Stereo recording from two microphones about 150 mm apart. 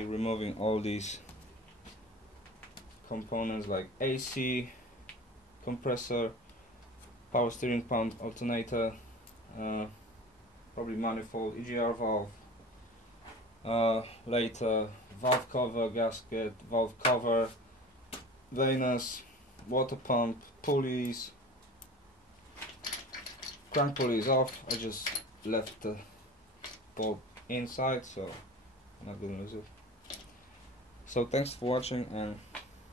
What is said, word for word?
Removing all these components like A C, compressor, power steering pump, alternator, uh, probably manifold, E G R valve, uh, later valve cover, gasket, valve cover, veiners, water pump, pulleys, crank pulleys off. I just left the bolt inside, so I'm not gonna lose it. So thanks for watching, and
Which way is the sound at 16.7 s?
60° left (ahead or behind).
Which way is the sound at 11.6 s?
65° left (ahead or behind).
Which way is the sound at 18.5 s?
65° left (ahead or behind).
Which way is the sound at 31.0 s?
50° left (ahead or behind).